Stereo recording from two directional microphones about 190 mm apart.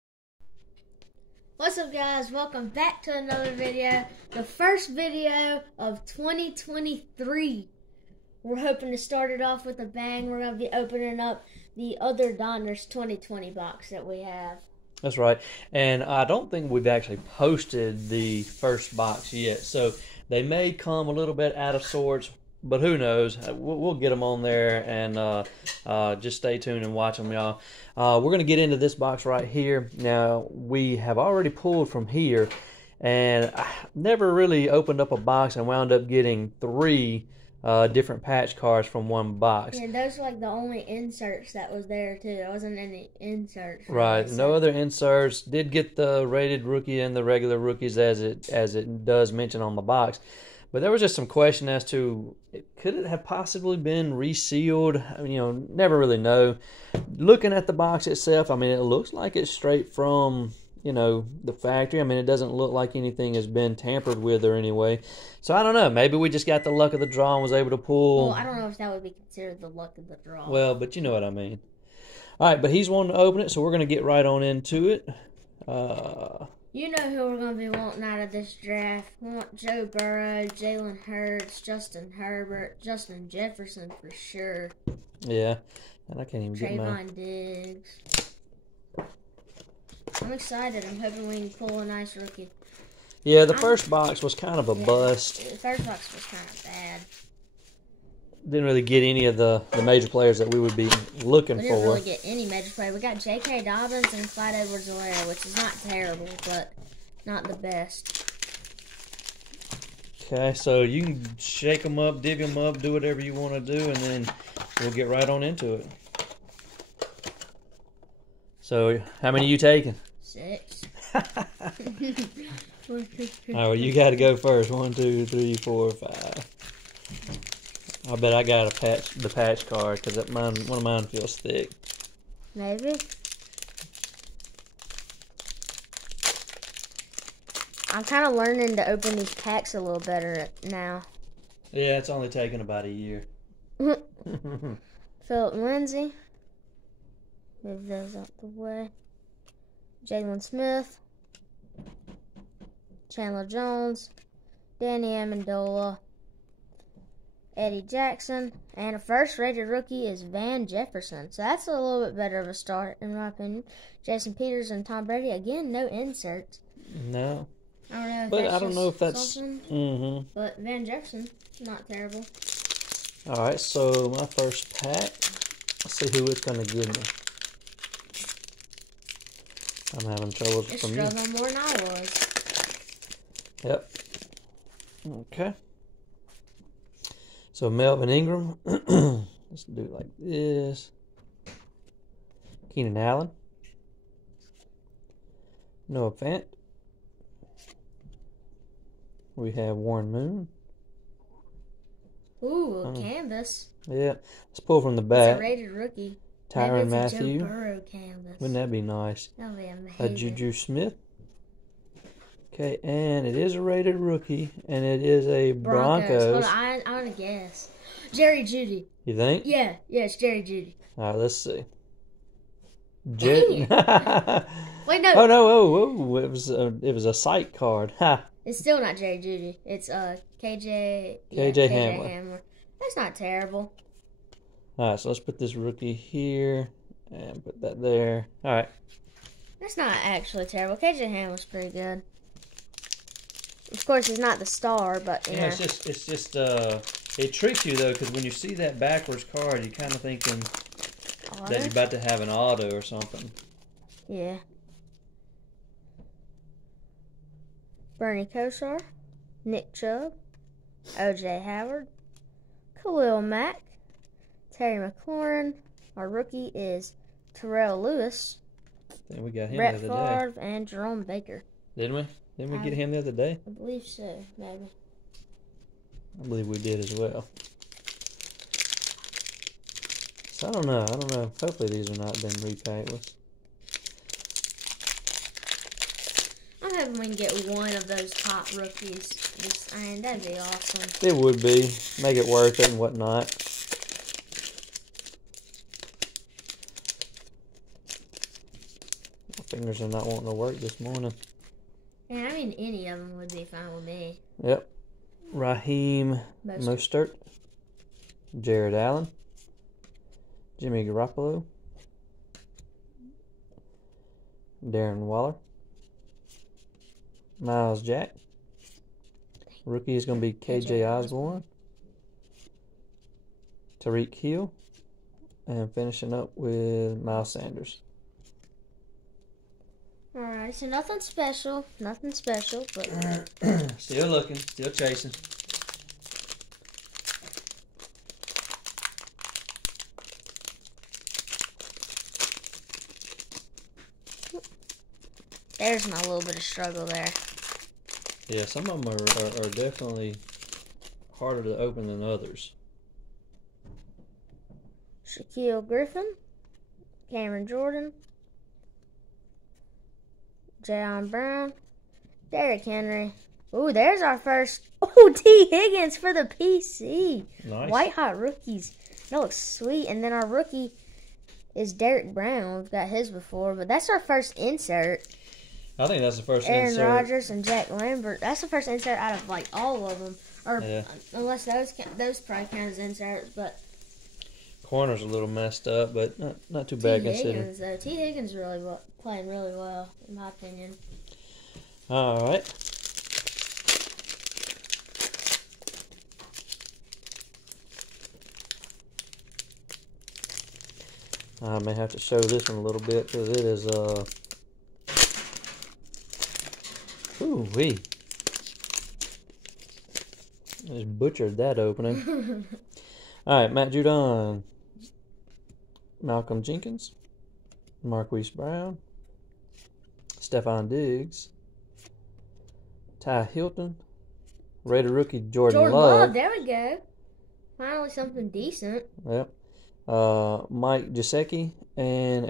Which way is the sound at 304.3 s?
15° left (ahead or behind).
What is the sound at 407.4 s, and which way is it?
Crumpling, 5° left (ahead or behind).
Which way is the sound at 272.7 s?
40° left (ahead or behind).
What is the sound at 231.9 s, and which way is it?
A woman's voice, 45° right (ahead or behind).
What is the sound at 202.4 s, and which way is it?
Speech, 50° right (ahead or behind).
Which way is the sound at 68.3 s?
50° right (ahead or behind).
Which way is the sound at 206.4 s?
20° left (ahead or behind).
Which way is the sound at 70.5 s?
30° left (ahead or behind).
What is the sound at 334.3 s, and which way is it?
Speech, 5° left (ahead or behind).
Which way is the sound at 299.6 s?
20° left (ahead or behind).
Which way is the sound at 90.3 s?
50° right (ahead or behind).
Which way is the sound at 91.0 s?
45° right (ahead or behind).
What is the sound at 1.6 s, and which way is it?
Speech, 40° right (ahead or behind).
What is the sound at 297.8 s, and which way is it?
Crumpling, centre (ahead or behind).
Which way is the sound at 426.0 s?
50° right (ahead or behind).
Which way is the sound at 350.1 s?
5° left (ahead or behind).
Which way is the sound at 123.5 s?
40° left (ahead or behind).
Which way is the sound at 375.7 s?
55° left (ahead or behind).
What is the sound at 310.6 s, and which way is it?
Speech, 15° left (ahead or behind).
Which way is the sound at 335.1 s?
5° left (ahead or behind).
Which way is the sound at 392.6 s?
Centre (ahead or behind).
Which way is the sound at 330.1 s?
40° right (ahead or behind).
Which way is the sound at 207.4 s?
50° right (ahead or behind).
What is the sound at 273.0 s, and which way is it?
Speech, 40° left (ahead or behind).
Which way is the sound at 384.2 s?
35° left (ahead or behind).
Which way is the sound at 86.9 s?
55° right (ahead or behind).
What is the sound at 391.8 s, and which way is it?
Speech, 35° left (ahead or behind).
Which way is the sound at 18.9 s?
30° left (ahead or behind).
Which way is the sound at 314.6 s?
15° left (ahead or behind).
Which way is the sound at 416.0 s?
20° left (ahead or behind).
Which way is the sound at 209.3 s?
55° right (ahead or behind).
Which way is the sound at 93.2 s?
15° left (ahead or behind).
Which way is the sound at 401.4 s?
15° left (ahead or behind).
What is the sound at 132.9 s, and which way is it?
Crumpling, centre (ahead or behind).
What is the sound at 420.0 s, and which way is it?
Speech, 15° left (ahead or behind).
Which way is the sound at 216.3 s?
55° right (ahead or behind).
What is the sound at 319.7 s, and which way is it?
Speech, 15° left (ahead or behind).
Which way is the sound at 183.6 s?
20° left (ahead or behind).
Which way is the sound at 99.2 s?
20° left (ahead or behind).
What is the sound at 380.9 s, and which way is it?
Speech, 45° right (ahead or behind).